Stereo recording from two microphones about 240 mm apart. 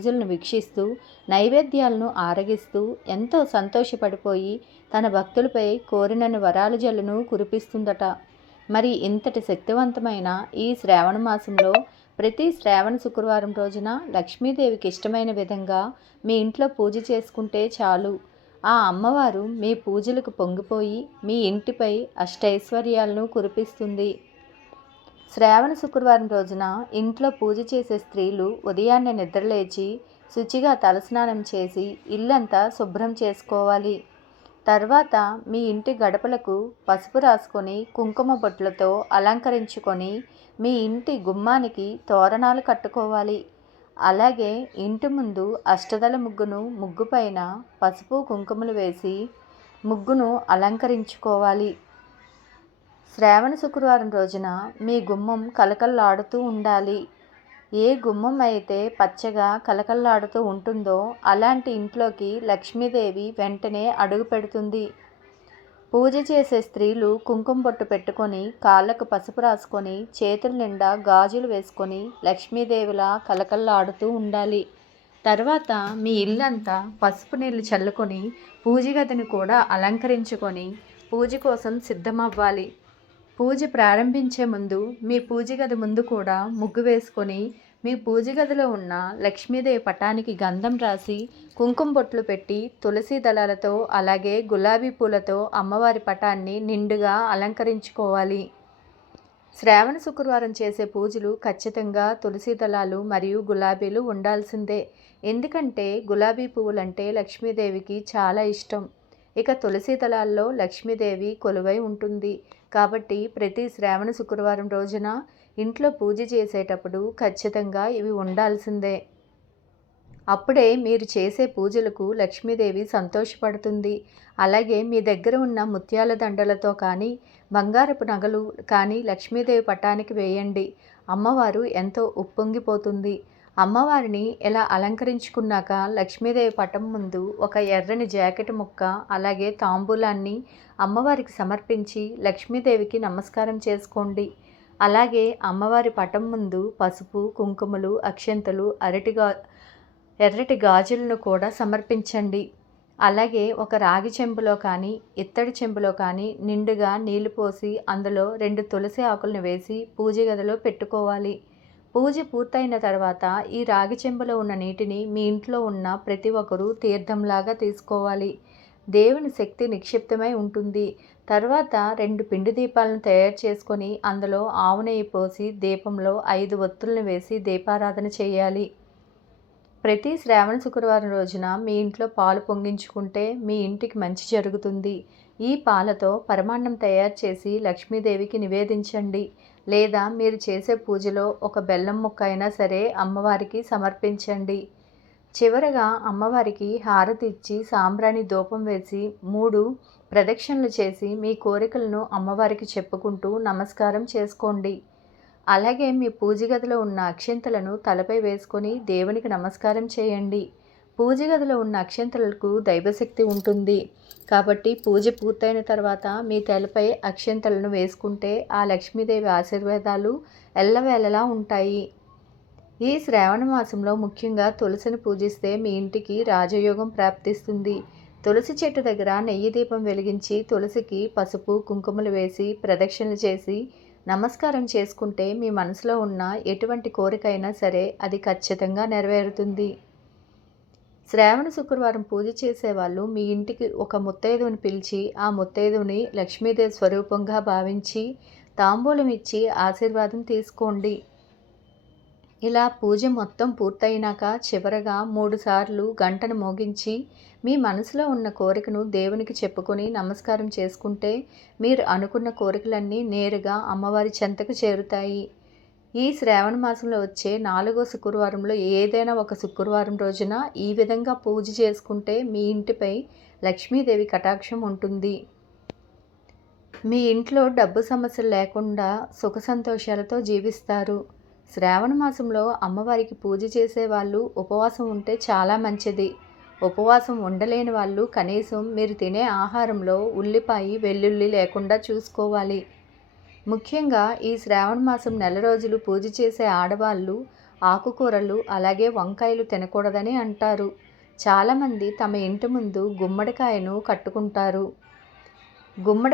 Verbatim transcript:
ప్రజలను వీక్షిస్తూ నైవేద్యాలను ఆరగిస్తూ ఎంతో సంతోషపడిపోయి తన భక్తులపై కోరినన్ని వరాల జల్లును కురిపిస్తుందట. మరి ఇంతటి శక్తివంతమైన ఈ శ్రావణ మాసంలో ప్రతి శ్రావణ శుక్రవారం రోజున లక్ష్మీదేవికి ఇష్టమైన విధంగా మీ ఇంట్లో పూజ చేసుకుంటే చాలు, ఆ అమ్మవారు మీ పూజలకు పొంగిపోయి మీ ఇంటిపై అష్టైశ్వర్యాలను కురిపిస్తుంది. శ్రావణ శుక్రవారం రోజున ఇంట్లో పూజ చేసే స్త్రీలు ఉదయాన్నే నిద్రలేచి శుచిగా తలస్నానం చేసి ఇల్లంతా శుభ్రం చేసుకోవాలి. తర్వాత మీ ఇంటి గడపలకు పసుపు రాసుకొని కుంకుమ బొట్లతో అలంకరించుకొని మీ ఇంటి గుమ్మానికి తోరణాలు కట్టుకోవాలి. అలాగే ఇంటి ముందు అష్టదళ ముగ్గును ముగ్గుపైన పసుపు కుంకుమలు వేసి ముగ్గును అలంకరించుకోవాలి. శ్రావణ శుక్రవారం రోజున మీ గుమ్మం కలకల్లాడుతూ ఉండాలి. ఏ గుమ్మం అయితే పచ్చగా కలకల్లాడుతూ ఉంటుందో అలాంటి ఇంట్లోకి లక్ష్మీదేవి వెంటనే అడుగు పెడుతుంది. పూజ చేసే స్త్రీలు కుంకుమ బొట్టు పెట్టుకొని కాళ్ళకు పసుపు రాసుకొని చేతుల నిండా గాజులు వేసుకొని లక్ష్మీదేవిలా కలకల్లాడుతూ ఉండాలి. తర్వాత మీ ఇల్లంతా పసుపు నీళ్ళు చల్లుకొని పూజ గదిని కూడా అలంకరించుకొని పూజ కోసం సిద్ధమవ్వాలి. పూజ ప్రారంభించే ముందు మీ పూజ గది ముందు కూడా ముగ్గు వేసుకొని మీ పూజ గదిలో ఉన్న లక్ష్మీదేవి పటానికి గంధం రాసి కుంకుమ బొట్లు పెట్టి తులసి దళాలతో అలాగే గులాబీ పూలతో అమ్మవారి పటాన్ని నిండుగా అలంకరించుకోవాలి. శ్రావణ శుక్రవారం చేసే పూజలు ఖచ్చితంగా తులసి దళాలు మరియు గులాబీలు ఉండాల్సిందే. ఎందుకంటే గులాబీ పువ్వులంటే లక్ష్మీదేవికి చాలా ఇష్టం. ఇక తులసి దళాల్లో లక్ష్మీదేవి కొలువై ఉంటుంది. కాబట్టి ప్రతి శ్రావణ శుక్రవారం రోజున ఇంట్లో పూజ చేసేటప్పుడు ఖచ్చితంగా ఇవి ఉండాల్సిందే. అప్పుడే మీరు చేసే పూజలకు లక్ష్మీదేవి సంతోషపడుతుంది. అలాగే మీ దగ్గర ఉన్న ముత్యాల దండలతో కానీ బంగారపు నగలు కానీ లక్ష్మీదేవి పటానికి వేయండి. అమ్మవారు ఎంతో ఉప్పొంగిపోతుంది. అమ్మవారిని ఎలా అలంకరించుకున్నాక లక్ష్మీదేవి పటం ముందు ఒక ఎర్రని జాకెట్ ముక్క అలాగే తాంబూలాన్ని అమ్మవారికి సమర్పించి లక్ష్మీదేవికి నమస్కారం చేసుకోండి. అలాగే అమ్మవారి పటం ముందు పసుపు కుంకుమలు అక్షంతలు అరటిగా ఎర్రటి గాజులను కూడా సమర్పించండి. అలాగే ఒక రాగి చెంబులో కానీ ఇత్తడి చెంబులో కానీ నిండుగా నీళ్లు పోసి అందులో రెండు తులసి ఆకులను వేసి పూజ గదిలో పెట్టుకోవాలి. పూజ పూర్తయిన తర్వాత ఈ రాగి చెంబులో ఉన్న నీటిని మీ ఇంట్లో ఉన్న ప్రతి ఒక్కరూ తీర్థంలాగా తీసుకోవాలి. దేవుని శక్తి నిక్షిప్తమై ఉంటుంది. తర్వాత రెండు పిండి దీపాలను తయారు చేసుకొని అందులో ఆవు నెయ్యి పోసి దీపంలో ఐదు ఒత్తులను వేసి దీపారాధన చేయాలి. ప్రతి శ్రావణ శుక్రవారం రోజున మీ ఇంట్లో పాలు పొంగించుకుంటే మీ ఇంటికి మంచి జరుగుతుంది. ఈ పాలతో పరమాన్నం తయారు చేసి లక్ష్మీదేవికి నివేదించండి. లేదా మీరు చేసే పూజలో ఒక బెల్లం ముక్క అయినా సరే అమ్మవారికి సమర్పించండి. చివరగా అమ్మవారికి హారతి ఇచ్చి సాంబ్రాణి ధూపం వేసి మూడు ప్రదక్షిణలు చేసి మీ కోరికలను అమ్మవారికి చెప్పుకుంటూ నమస్కారం చేసుకోండి. అలాగే మీ పూజ గదిలో ఉన్న అక్షింతలను తలపై వేసుకొని దేవునికి నమస్కారం చేయండి. పూజ గదిలో ఉన్న అక్షింతలకు దైవశక్తి ఉంటుంది కాబట్టి పూజ పూర్తయిన తర్వాత మీ తలపై అక్షింతలను వేసుకుంటే ఆ లక్ష్మీదేవి ఆశీర్వాదాలు ఎల్లవేళలా ఉంటాయి. ఈ శ్రావణ మాసంలో ముఖ్యంగా తులసిని పూజిస్తే మీ ఇంటికి రాజయోగం ప్రాప్తిస్తుంది. తులసి చెట్టు దగ్గర నెయ్యి దీపం వెలిగించి తులసికి పసుపు కుంకుమలు వేసి ప్రదక్షిణలు చేసి నమస్కారం చేసుకుంటే మీ మనసులో ఉన్న ఎటువంటి కోరికైనా సరే అది ఖచ్చితంగా నెరవేరుతుంది. శ్రావణ శుక్రవారం పూజ చేసేవాళ్ళు మీ ఇంటికి ఒక ముత్తైదువుని పిలిచి ఆ ముత్తైదువుని లక్ష్మీదేవి స్వరూపంగా భావించి తాంబూలం ఇచ్చి ఆశీర్వాదం తీసుకోండి. ఇలా పూజ మొత్తం పూర్తయినాక చివరగా మూడు సార్లు గంటను మోగించి మీ మనసులో ఉన్న కోరికను దేవునికి చెప్పుకొని నమస్కారం చేసుకుంటే మీరు అనుకున్న కోరికలన్నీ నేరుగా అమ్మవారి చెంతకు చేరుతాయి. ఈ శ్రావణ మాసంలో వచ్చే నాలుగో శుక్రవారంలో ఏదైనా ఒక శుక్రవారం రోజున ఈ విధంగా పూజ చేసుకుంటే మీ ఇంటిపై లక్ష్మీదేవి కటాక్షం ఉంటుంది. మీ ఇంట్లో డబ్బు సమస్యలు లేకుండా సుఖ సంతోషాలతో జీవిస్తారు. శ్రావణ మాసంలో అమ్మవారికి పూజ చేసే వాళ్ళు ఉపవాసం ఉంటే చాలా మంచిది. ఉపవాసం ఉండలేని వాళ్ళు కనీసం మీరు తినే ఆహారంలో ఉల్లిపాయ వెల్లుల్లి లేకుండా చూసుకోవాలి. ముఖ్యంగా ఈ శ్రావణ మాసం నెల రోజులు పూజ చేసే ఆడవాళ్ళు ఆకుకూరలు అలాగే వంకాయలు తినకూడదని అంటారు. చాలామంది తమ ఇంటి ముందు గుమ్మడికాయను కట్టుకుంటారు. గుమ్మడి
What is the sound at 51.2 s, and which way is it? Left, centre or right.
Speech, left.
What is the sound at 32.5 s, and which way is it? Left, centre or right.
A woman's voice, left.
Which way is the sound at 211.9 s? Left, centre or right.
Centre.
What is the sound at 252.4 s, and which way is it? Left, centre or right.
Speech, centre.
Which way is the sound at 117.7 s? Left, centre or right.
Centre.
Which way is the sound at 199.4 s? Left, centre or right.
Centre.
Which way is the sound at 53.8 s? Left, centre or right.
Left.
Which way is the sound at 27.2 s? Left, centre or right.
Centre.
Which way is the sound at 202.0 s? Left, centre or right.
Centre.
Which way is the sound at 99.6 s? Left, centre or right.
Centre.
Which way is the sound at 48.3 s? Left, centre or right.
Left.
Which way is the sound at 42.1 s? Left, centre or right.
Left.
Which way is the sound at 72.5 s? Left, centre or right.
Left.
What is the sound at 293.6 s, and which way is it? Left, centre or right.
A woman's voice, centre.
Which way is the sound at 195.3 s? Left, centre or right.
Centre.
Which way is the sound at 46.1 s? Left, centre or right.
Left.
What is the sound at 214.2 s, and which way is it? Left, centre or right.
Speech, centre.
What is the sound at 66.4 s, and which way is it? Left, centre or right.
A woman's voice, left.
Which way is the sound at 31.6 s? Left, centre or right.
Left.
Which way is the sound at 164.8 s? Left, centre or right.
Centre.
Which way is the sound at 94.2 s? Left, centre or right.
Centre.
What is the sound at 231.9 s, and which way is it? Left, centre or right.
Speech, centre.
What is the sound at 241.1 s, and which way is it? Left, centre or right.
Speech, centre.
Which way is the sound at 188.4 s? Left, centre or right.
Centre.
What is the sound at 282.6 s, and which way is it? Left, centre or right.
A woman's voice, centre.